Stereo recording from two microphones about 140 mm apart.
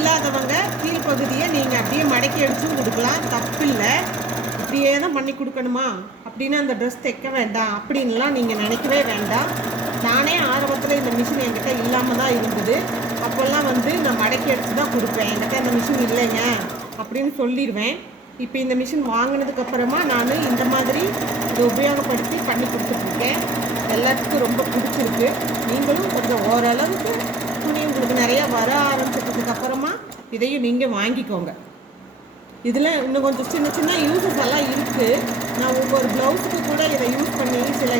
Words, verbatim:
இல்லாதவங்க கீழ்ப்பகுதியை நீங்கள் அப்படியே மடக்கி அடிச்சும் கொடுக்கலாம், தப்பில்லை. இப்படியே தான் பண்ணி கொடுக்கணுமா அப்படின்னு அந்த ட்ரெஸ் தைக்க வேண்டாம் அப்படின்லாம் நீங்கள் நினைக்கவே வேண்டாம். நானே ஆரம்பத்தில் இந்த மிஷின் என்கிட்ட இல்லாமல் தான் இருந்தது. அப்போல்லாம் வந்து நான் மடக்கி அடித்து தான் கொடுப்பேன், என்கிட்ட அந்த மிஷின் இல்லைங்க அப்படின்னு சொல்லிடுவேன். இப்போ இந்த மிஷின் வாங்கினதுக்கப்புறமா நான் இந்த மாதிரி இதை உபயோகப்படுத்தி பண்ணி கொடுத்துட்ருக்கேன். எல்லாத்துக்கும் ரொம்ப பிடிச்சிருக்கு. நீங்களும் கொஞ்சம் ஓரளவுக்கு துணி உங்களுக்கு நிறையா வர ஆரம்பிச்சதுக்கப்புறமா இதையும் நீங்கள் வாங்கிக்கோங்க. இதில் இன்னும் கொஞ்சம் சின்ன சின்ன யூஸஸ் எல்லாம் இருக்குது. நான் ஒவ்வொரு ப்ளவுஸுக்கு கூட இதை யூஸ் பண்ணி சில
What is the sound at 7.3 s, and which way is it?
Speech, 55° right (ahead or behind).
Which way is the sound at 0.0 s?
55° right (ahead or behind).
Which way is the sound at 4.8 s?
50° right (ahead or behind).